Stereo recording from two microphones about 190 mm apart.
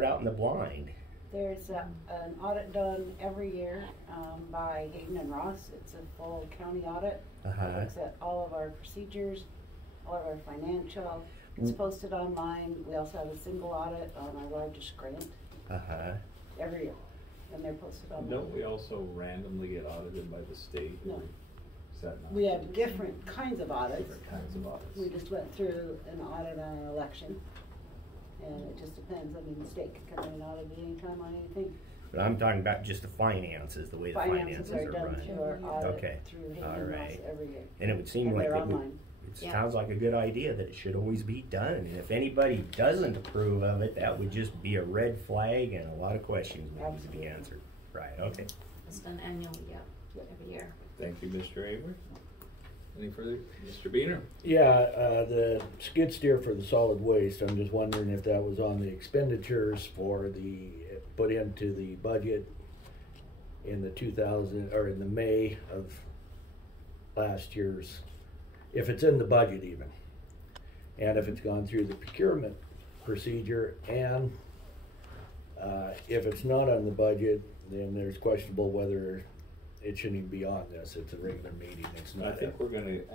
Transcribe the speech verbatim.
out in the blind. There's a, an audit done every year um, by Hayden and Ross. It's a full county audit. Uh-huh. It looks at all of our procedures, all of our financial. It's posted online. We also have a single audit on our largest grant uh-huh. every year, and they're posted online. Don't we also randomly get audited by the state? No. We have different kinds of audits. Different kinds of audits. We just went through an audit on an election. And it just depends. I mean, the state can come in and audit anytime on anything. But I'm talking about just the finances, the way the finances, finances are, are done run. Through our audit, okay. Through Hayden All right. every year. And it would seem and like it, would, it yeah. sounds like a good idea that it should always be done. And if anybody doesn't approve of it, that would just be a red flag and a lot of questions need to be answered. Right. Okay. It's done annually, yeah, every year. Thank you, Mister Avery. Any further? Mister Beener? Yeah, uh, the skid steer for the solid waste, I'm just wondering if that was on the expenditures for the, put into the budget in the two thousand, or in the May of last year's, if it's in the budget even, and if it's gone through the procurement procedure, and uh, if it's not on the budget, then there's questionable whether it shouldn't even be on this. It's a regular meeting. It's not. I think we're going to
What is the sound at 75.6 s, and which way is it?
Speech, 55° left (ahead or behind).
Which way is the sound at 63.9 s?
55° left (ahead or behind).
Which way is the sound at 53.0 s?
20° left (ahead or behind).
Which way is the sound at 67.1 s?
55° left (ahead or behind).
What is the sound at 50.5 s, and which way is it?
Speech, 20° left (ahead or behind).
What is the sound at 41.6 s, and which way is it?
Speech, 55° right (ahead or behind).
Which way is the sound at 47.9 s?
55° right (ahead or behind).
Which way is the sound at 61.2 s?
55° left (ahead or behind).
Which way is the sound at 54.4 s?
60° left (ahead or behind).